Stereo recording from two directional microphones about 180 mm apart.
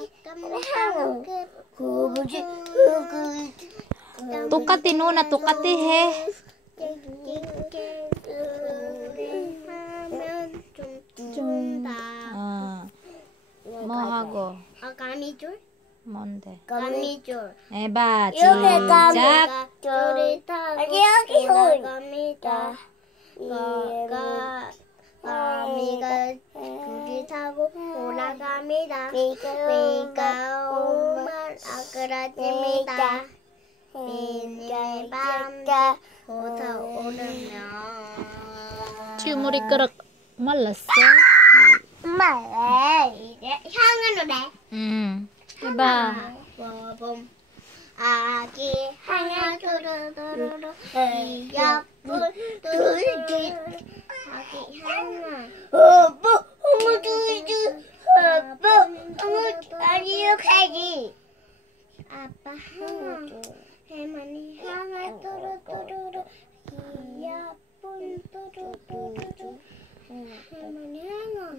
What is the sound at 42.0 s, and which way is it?
Babbling, 10° right (ahead or behind).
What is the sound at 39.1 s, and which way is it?
Speech, 20° right (ahead or behind).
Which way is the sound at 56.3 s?
45° right (ahead or behind).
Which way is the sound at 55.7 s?
45° right (ahead or behind).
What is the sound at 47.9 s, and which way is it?
Child singing, 15° right (ahead or behind).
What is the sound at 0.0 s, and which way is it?
A child's voice, 5° right (ahead or behind).